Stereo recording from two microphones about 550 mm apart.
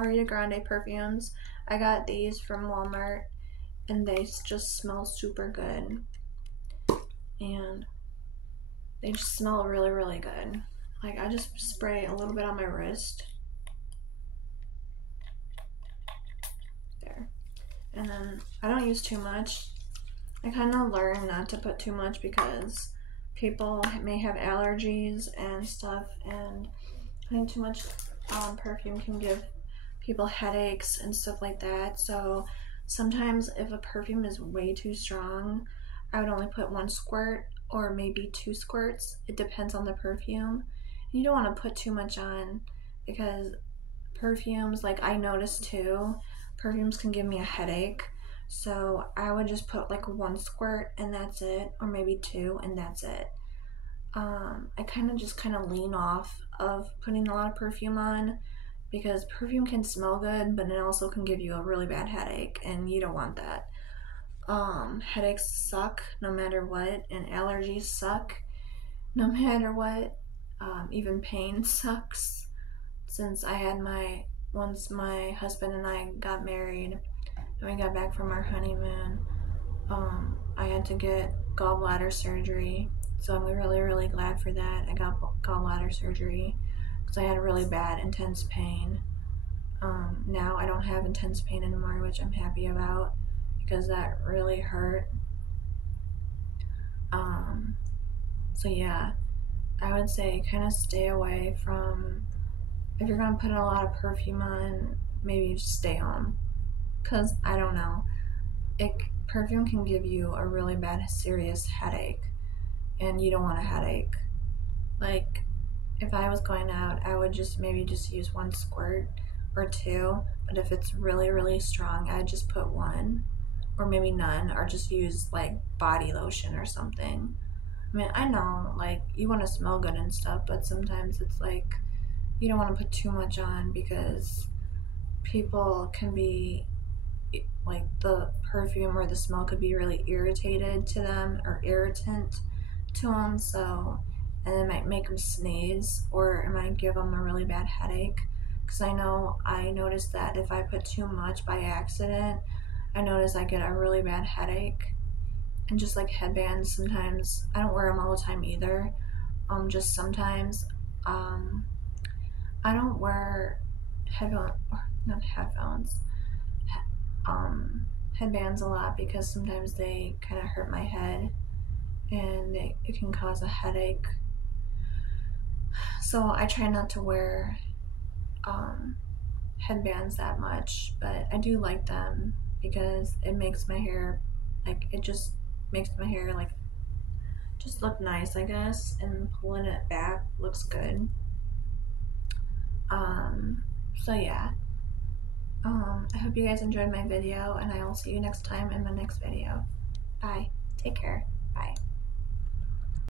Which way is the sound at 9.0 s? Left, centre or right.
Left.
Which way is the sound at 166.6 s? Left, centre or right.
Left.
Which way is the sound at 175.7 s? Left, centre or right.
Left.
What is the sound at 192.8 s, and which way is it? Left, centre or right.
A woman's voice, left.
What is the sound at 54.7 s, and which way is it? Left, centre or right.
Speech, left.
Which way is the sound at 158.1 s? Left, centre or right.
Left.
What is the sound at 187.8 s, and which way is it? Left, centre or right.
A woman's voice, left.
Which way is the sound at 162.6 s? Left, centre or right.
Left.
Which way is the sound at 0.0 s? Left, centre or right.
Left.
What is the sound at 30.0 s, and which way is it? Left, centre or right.
Speech, left.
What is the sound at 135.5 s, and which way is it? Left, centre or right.
Speech, left.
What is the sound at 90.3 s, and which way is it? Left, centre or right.
A woman's voice, left.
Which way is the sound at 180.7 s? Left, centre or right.
Left.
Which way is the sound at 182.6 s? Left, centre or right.
Left.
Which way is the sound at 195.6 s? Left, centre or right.
Left.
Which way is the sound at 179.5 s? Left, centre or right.
Left.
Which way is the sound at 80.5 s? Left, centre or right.
Left.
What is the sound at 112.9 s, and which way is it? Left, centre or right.
A woman's voice, left.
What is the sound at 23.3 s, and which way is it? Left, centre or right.
Speech, left.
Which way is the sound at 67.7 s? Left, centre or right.
Left.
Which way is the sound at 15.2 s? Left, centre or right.
Left.